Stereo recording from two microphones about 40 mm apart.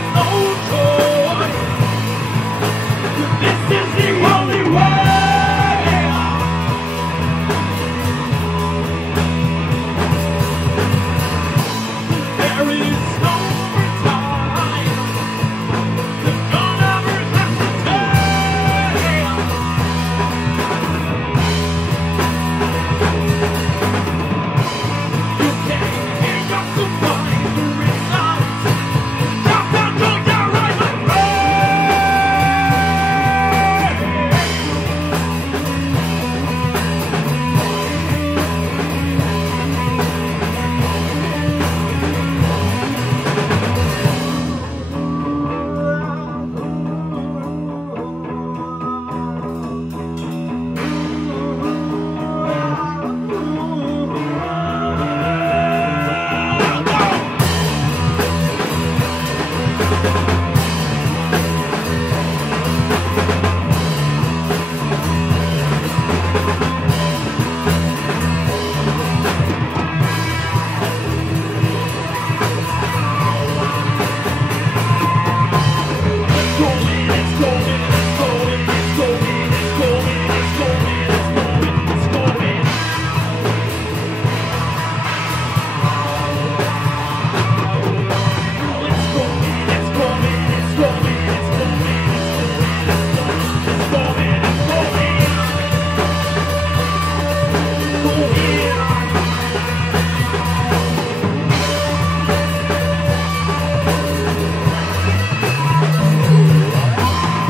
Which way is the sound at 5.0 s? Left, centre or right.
Centre.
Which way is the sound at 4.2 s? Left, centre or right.
Centre.